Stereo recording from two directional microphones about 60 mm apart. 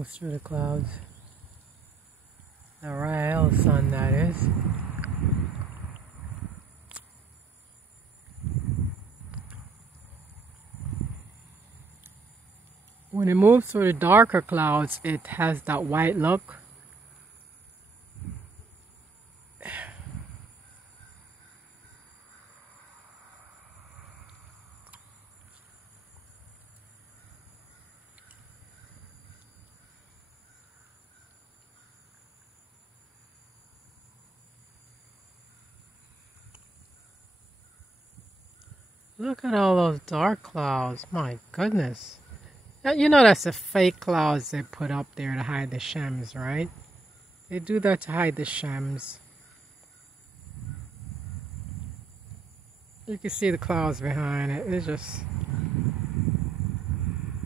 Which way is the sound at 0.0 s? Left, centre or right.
Right.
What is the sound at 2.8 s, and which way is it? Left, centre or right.
Speech, right.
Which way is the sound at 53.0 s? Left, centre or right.
Centre.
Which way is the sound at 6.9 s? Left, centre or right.
Right.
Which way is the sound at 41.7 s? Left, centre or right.
Centre.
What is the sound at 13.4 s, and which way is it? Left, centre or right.
Speech, right.